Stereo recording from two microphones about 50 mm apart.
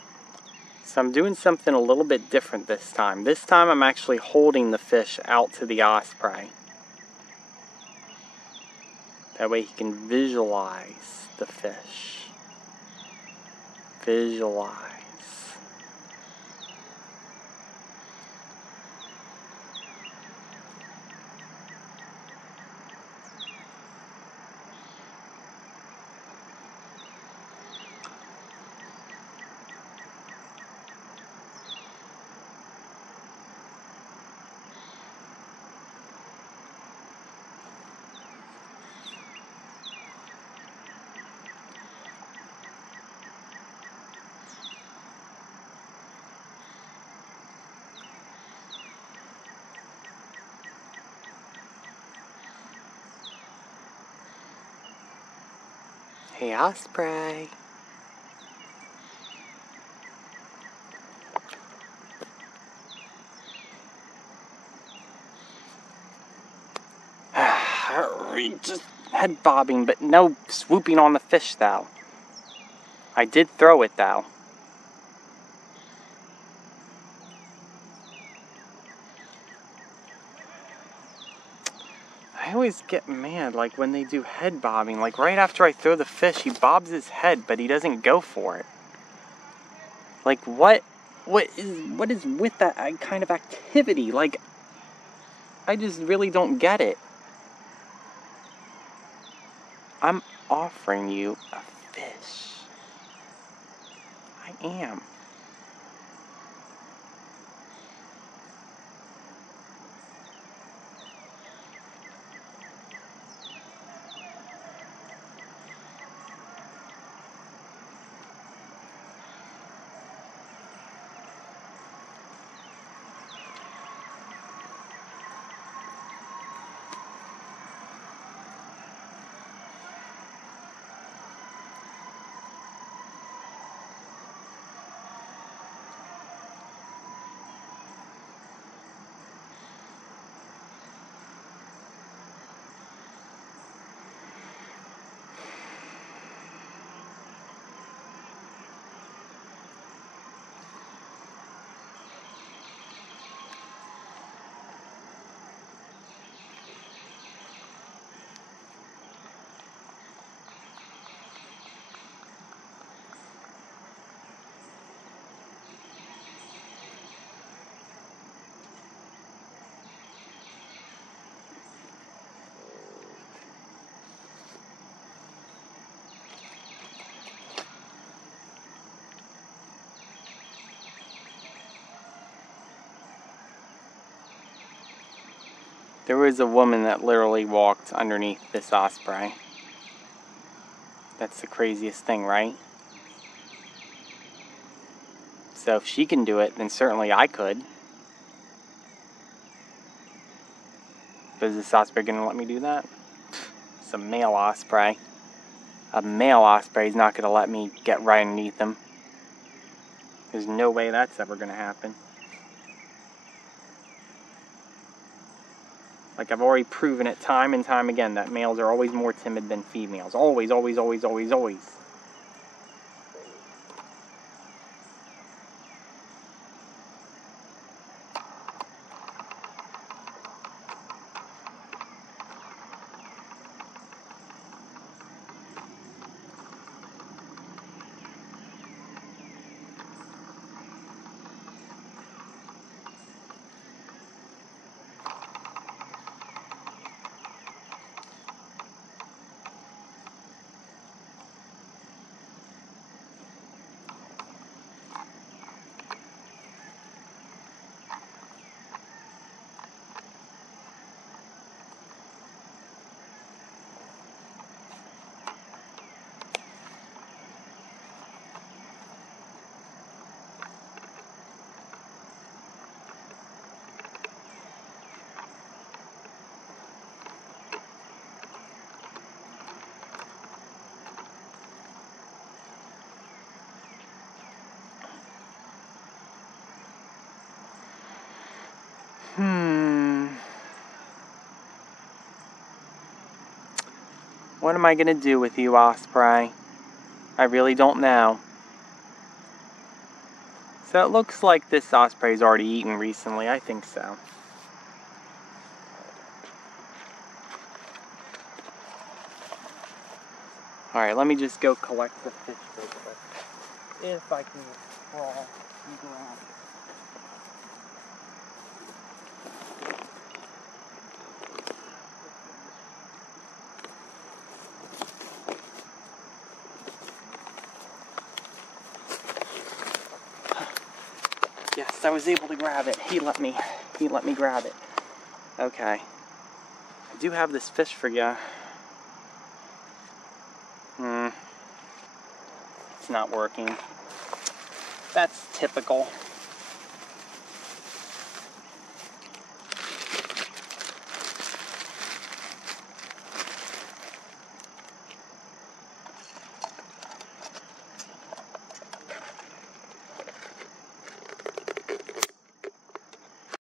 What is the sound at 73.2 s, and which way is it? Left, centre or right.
Speech, centre.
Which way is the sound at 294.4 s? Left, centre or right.
Centre.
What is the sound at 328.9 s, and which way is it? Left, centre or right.
Walk, left.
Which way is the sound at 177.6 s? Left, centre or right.
Centre.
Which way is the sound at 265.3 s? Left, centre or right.
Right.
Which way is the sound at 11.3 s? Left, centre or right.
Centre.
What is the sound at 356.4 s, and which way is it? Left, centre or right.
Cricket, centre.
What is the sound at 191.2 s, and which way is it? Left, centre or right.
Speech, centre.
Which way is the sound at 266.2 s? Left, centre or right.
Right.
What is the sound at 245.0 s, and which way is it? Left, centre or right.
Cricket, right.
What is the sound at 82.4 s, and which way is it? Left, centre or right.
Speech, centre.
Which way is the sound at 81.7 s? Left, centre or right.
Centre.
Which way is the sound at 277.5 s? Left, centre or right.
Right.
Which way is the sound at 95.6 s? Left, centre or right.
Centre.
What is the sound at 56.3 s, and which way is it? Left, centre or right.
Speech, centre.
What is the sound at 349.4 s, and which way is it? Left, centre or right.
Crumpling, centre.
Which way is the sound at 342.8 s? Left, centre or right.
Centre.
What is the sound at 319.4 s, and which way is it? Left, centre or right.
Insect, left.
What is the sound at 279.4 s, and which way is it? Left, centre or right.
Cricket, right.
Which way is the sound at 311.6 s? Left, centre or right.
Left.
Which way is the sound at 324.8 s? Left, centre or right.
Left.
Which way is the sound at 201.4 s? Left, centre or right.
Centre.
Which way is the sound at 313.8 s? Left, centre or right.
Left.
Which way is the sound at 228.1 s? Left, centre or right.
Right.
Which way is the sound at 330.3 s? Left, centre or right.
Left.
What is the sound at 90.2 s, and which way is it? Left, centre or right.
Speech, centre.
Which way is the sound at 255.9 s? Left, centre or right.
Right.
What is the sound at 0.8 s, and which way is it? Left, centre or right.
Speech, centre.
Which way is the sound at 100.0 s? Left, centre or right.
Centre.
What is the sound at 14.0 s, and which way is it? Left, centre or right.
Speech, centre.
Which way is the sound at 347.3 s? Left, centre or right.
Centre.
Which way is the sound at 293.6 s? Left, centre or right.
Centre.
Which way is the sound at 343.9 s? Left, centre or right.
Centre.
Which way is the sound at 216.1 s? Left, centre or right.
Centre.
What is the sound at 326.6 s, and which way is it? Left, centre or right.
Cricket, left.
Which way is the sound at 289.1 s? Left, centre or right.
Centre.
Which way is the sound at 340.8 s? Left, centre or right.
Centre.